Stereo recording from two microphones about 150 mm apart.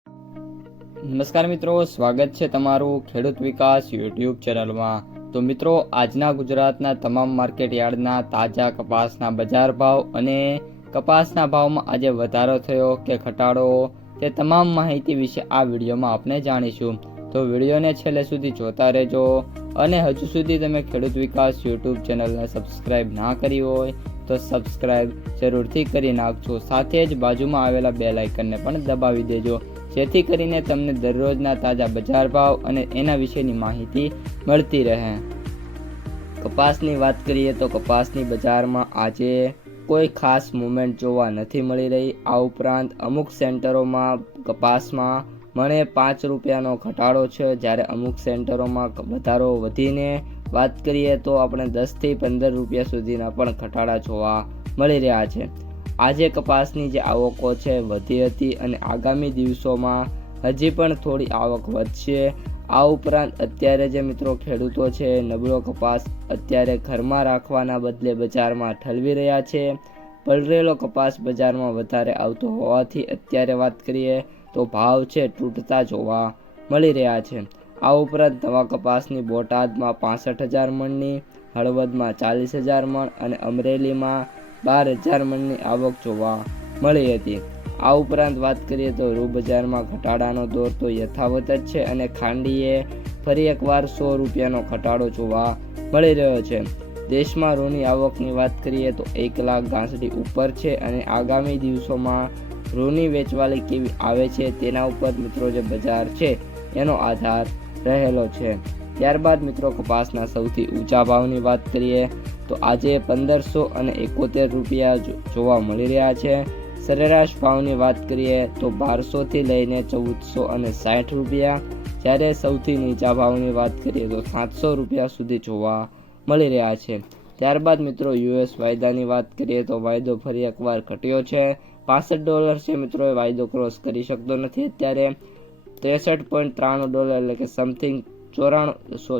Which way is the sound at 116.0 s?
50° right (ahead or behind).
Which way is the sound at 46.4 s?
45° right (ahead or behind).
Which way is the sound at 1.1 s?
40° right (ahead or behind).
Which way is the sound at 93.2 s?
50° right (ahead or behind).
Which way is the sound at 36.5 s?
50° right (ahead or behind).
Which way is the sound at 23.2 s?
45° right (ahead or behind).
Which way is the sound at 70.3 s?
50° right (ahead or behind).